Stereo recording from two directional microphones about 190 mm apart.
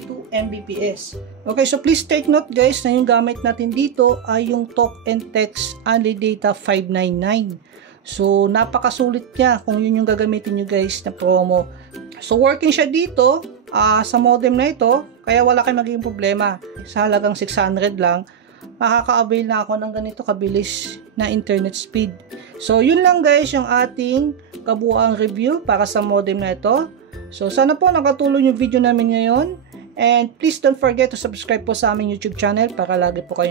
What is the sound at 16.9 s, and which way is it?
Speech, 65° right (ahead or behind).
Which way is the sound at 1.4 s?
70° right (ahead or behind).